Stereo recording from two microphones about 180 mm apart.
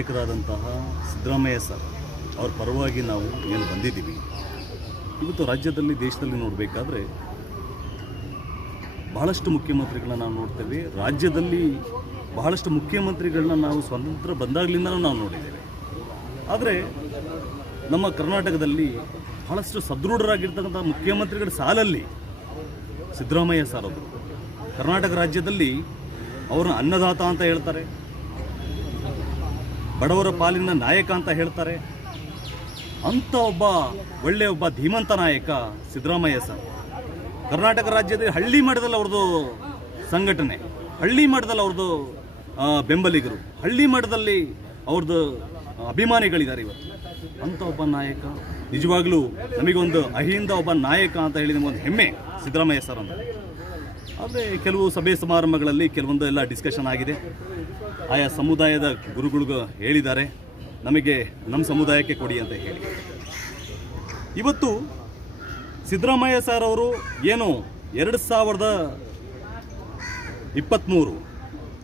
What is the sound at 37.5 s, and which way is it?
A man's voice, 20° right (ahead or behind).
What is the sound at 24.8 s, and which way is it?
Speech, 20° right (ahead or behind).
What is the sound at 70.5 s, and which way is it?
A man's voice, 10° right (ahead or behind).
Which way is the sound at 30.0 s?
20° right (ahead or behind).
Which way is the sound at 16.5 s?
15° right (ahead or behind).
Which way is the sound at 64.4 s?
15° right (ahead or behind).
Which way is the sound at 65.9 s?
15° right (ahead or behind).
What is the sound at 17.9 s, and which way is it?
Speech, 15° right (ahead or behind).